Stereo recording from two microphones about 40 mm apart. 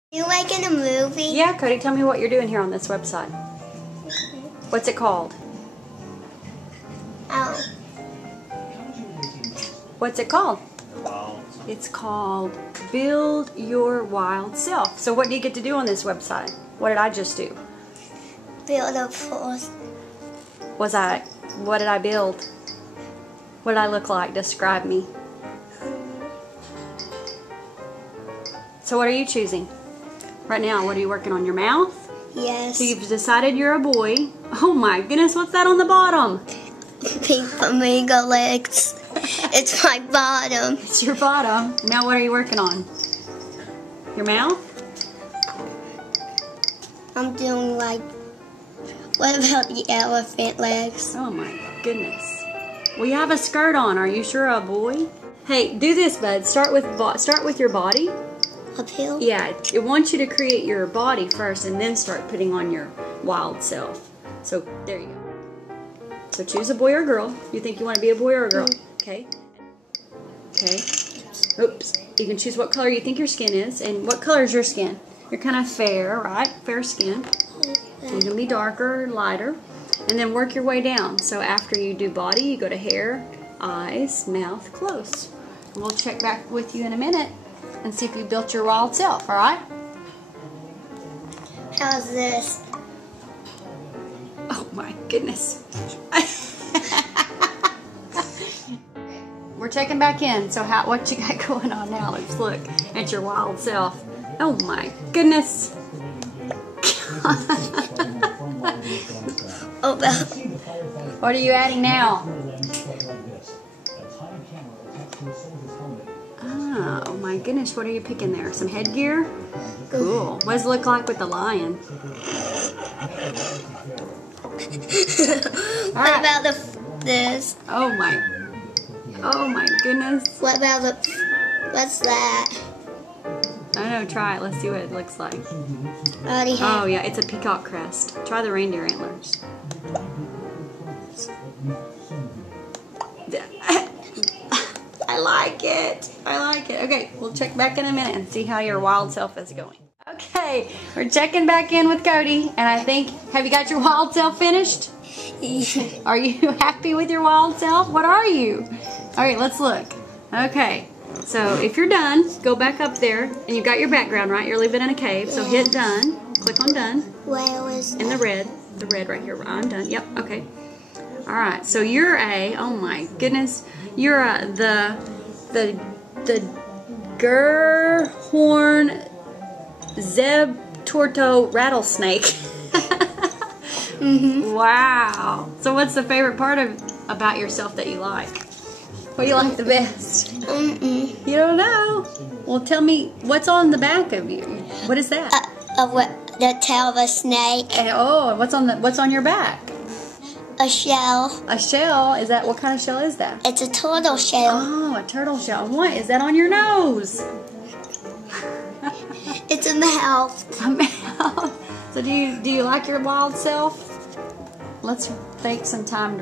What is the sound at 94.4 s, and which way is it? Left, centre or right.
Music, centre.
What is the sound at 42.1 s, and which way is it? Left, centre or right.
Speech, right.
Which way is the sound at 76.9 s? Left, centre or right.
Centre.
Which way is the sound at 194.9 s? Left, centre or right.
Right.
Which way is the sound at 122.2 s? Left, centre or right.
Right.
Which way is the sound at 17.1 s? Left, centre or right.
Left.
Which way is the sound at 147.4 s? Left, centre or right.
Right.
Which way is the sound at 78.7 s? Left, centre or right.
Centre.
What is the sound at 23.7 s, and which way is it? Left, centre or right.
A woman's voice, left.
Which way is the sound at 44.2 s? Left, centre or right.
Right.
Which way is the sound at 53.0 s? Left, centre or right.
Centre.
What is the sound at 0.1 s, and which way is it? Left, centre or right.
A child's voice, centre.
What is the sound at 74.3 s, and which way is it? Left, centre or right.
Speech, right.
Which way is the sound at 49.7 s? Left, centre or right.
Centre.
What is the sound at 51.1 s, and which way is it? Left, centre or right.
Music, centre.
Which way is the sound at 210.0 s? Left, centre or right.
Right.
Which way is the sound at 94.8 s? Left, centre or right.
Centre.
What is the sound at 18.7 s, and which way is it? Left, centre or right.
A child's voice, centre.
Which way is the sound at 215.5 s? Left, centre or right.
Right.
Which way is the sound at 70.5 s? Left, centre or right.
Centre.